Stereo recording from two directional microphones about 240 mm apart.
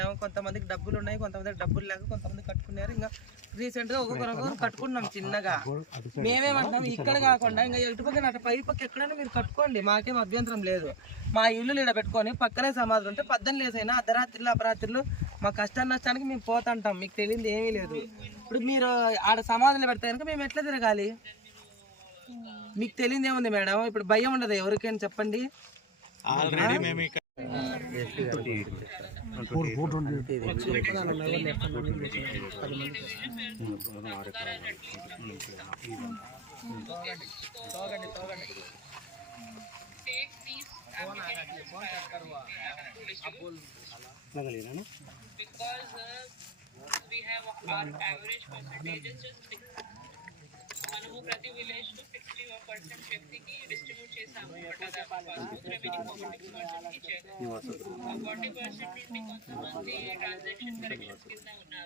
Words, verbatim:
కొంతమందికి డబ్బులు ఉన్నాయి, కొంతమందికి డబ్బులు లేక కొంతమంది కట్టుకున్నారు. ఇంకా రీసెంట్ గా ఒక్కొక్కరు కట్టుకున్నాం చిన్నగా. మేమేమంటున్నాం ఇక్కడ కాకుండా ఇంకా ఎటు పక్కన అటు పై పక్క ఎక్కడైనా మీరు కట్టుకోండి, మాకేం అభ్యంతరం లేదు. మా ఇల్లు ఈడ పెట్టుకొని పక్కనే సమాధులు ఉంటే పద్దెనిమిది లేసైనా అర్ధరాత్రిలో అపరాత్రులు మా కష్ట నష్టానికి మేము పోతుంటాం, మీకు తెలియదు ఏమీ లేదు. ఇప్పుడు మీరు ఆడ సమాధులు పెడితే కనుక మేము ఎట్లా తిరగాలి? మీకు తెలియదు ఏముంది మేడం? ఇప్పుడు భయం ఉండదు ఎవరికైనా చెప్పండి. మనము ప్రతి విలేజ్ లో సిక్స్టీ పర్సెంట్ వ్యక్తికి డిస్ట్రిబ్యూట్ చేసాము. ఫార్టీ పర్సెంట్ నుండి కొంతమంది ట్రాన్సాక్షన్ కరెక్షన్స్ కింద ఉన్నారు.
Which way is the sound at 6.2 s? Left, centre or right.
Centre.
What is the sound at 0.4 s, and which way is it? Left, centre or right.
Speech, centre.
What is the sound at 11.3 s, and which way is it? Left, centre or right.
A man's voice, centre.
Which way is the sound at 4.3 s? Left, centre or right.
Centre.